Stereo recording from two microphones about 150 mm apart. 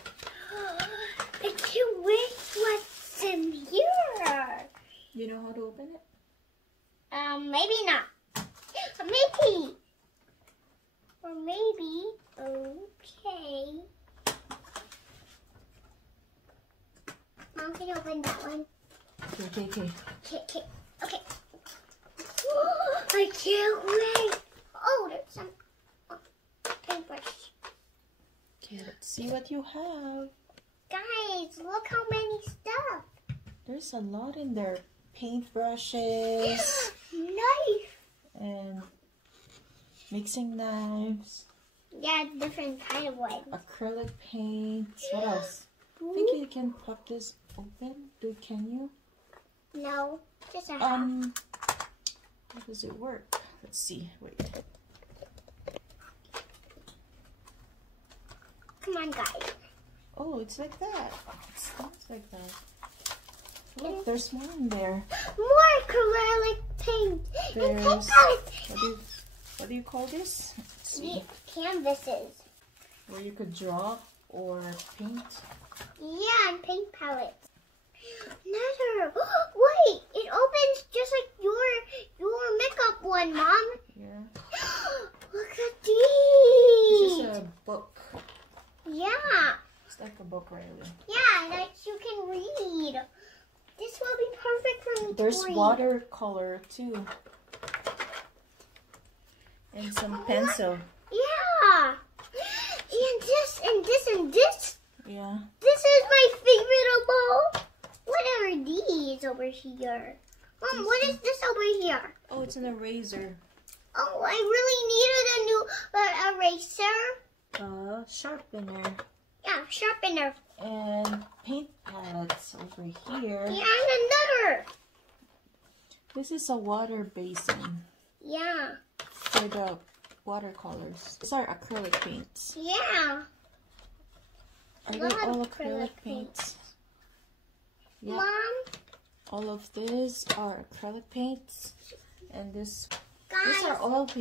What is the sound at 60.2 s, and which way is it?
Speech, 50° right (ahead or behind).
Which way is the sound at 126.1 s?
40° right (ahead or behind).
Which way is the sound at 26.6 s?
10° left (ahead or behind).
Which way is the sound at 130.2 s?
40° right (ahead or behind).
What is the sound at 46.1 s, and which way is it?
Speech, 45° right (ahead or behind).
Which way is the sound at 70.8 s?
30° right (ahead or behind).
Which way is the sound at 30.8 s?
5° left (ahead or behind).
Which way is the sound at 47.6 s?
30° right (ahead or behind).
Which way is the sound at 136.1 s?
45° right (ahead or behind).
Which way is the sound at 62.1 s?
50° right (ahead or behind).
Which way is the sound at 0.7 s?
10° left (ahead or behind).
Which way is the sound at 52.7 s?
45° right (ahead or behind).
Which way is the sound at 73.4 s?
45° right (ahead or behind).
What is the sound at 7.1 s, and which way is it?
A child's voice, 10° left (ahead or behind).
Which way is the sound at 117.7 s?
25° right (ahead or behind).